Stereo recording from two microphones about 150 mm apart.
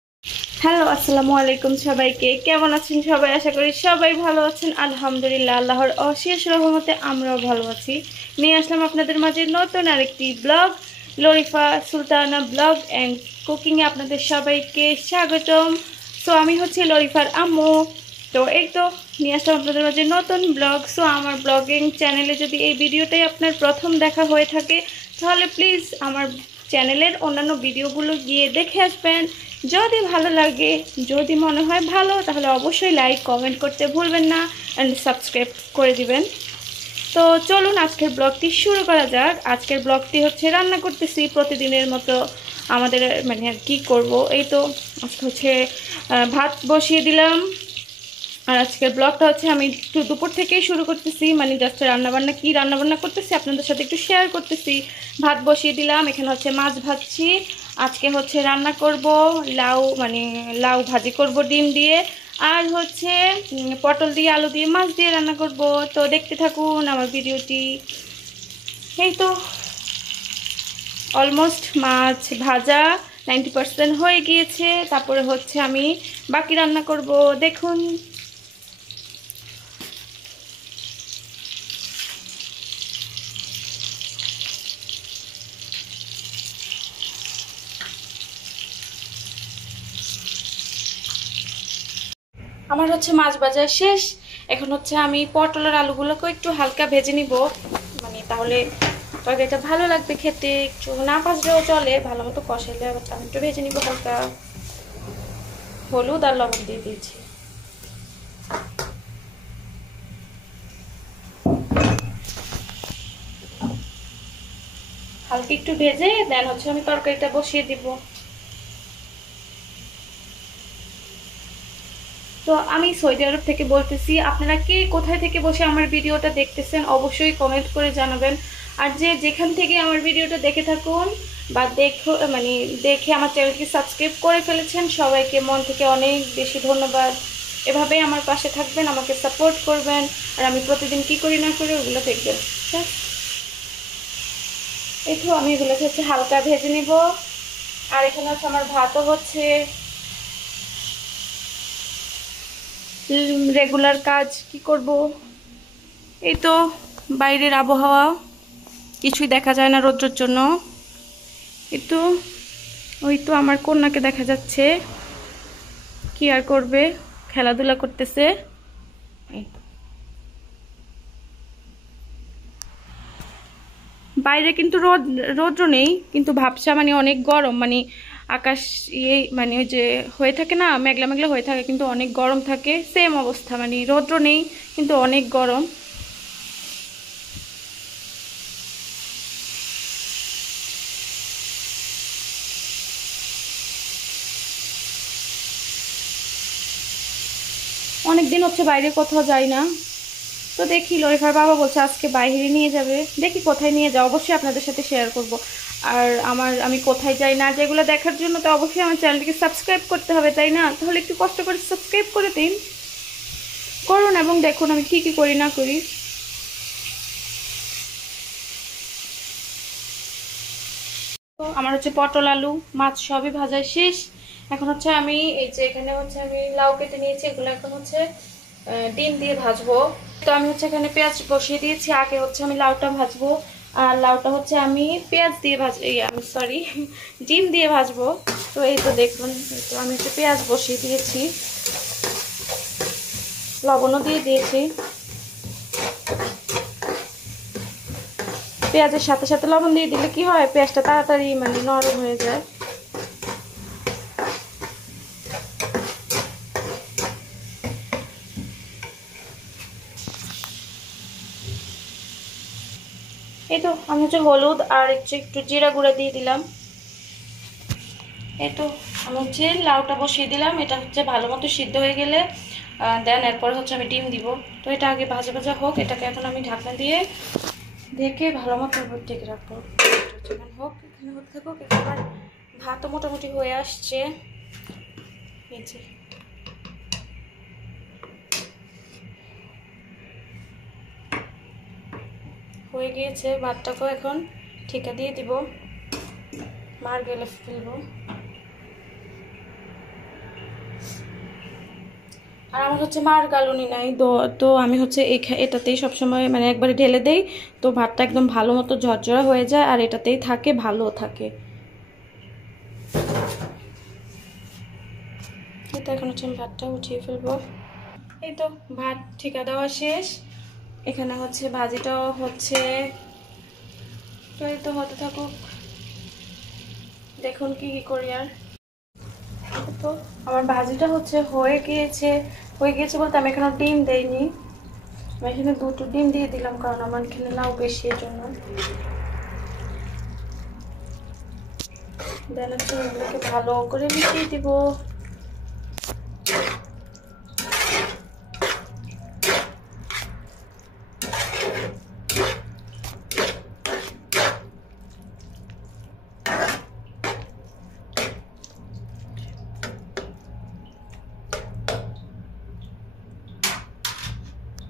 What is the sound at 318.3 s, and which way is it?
A woman's voice, 5° left (ahead or behind).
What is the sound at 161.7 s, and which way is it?
Speech, 5° left (ahead or behind).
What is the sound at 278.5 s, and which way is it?
A woman's voice, centre (ahead or behind).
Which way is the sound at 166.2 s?
10° left (ahead or behind).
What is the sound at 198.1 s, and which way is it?
Sizzle, centre (ahead or behind).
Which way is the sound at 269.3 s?
5° left (ahead or behind).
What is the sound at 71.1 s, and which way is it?
Speech, 5° left (ahead or behind).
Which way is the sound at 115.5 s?
Centre (ahead or behind).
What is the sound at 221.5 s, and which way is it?
Speech, 5° left (ahead or behind).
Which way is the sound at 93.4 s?
5° left (ahead or behind).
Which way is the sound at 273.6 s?
Centre (ahead or behind).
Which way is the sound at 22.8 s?
Centre (ahead or behind).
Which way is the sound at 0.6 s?
Centre (ahead or behind).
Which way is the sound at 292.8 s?
10° right (ahead or behind).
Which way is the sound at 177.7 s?
5° left (ahead or behind).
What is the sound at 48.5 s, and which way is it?
Speech, 5° left (ahead or behind).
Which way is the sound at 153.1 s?
10° left (ahead or behind).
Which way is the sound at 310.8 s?
30° right (ahead or behind).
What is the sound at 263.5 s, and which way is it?
A woman's voice, 5° left (ahead or behind).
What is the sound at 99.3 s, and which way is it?
Speech, centre (ahead or behind).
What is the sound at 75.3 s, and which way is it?
Speech, centre (ahead or behind).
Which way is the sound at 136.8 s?
Centre (ahead or behind).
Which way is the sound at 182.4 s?
5° left (ahead or behind).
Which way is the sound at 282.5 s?
15° right (ahead or behind).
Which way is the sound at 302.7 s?
20° right (ahead or behind).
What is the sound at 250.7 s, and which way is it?
A woman's voice, centre (ahead or behind).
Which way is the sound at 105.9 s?
5° left (ahead or behind).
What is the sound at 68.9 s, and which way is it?
Speech, centre (ahead or behind).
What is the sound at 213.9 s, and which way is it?
Speech, centre (ahead or behind).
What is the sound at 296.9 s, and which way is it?
A woman's voice, 15° right (ahead or behind).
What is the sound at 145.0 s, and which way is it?
Speech, 5° right (ahead or behind).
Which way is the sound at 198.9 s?
10° right (ahead or behind).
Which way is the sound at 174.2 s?
15° left (ahead or behind).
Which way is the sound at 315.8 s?
Centre (ahead or behind).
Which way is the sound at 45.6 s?
5° left (ahead or behind).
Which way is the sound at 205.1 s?
Centre (ahead or behind).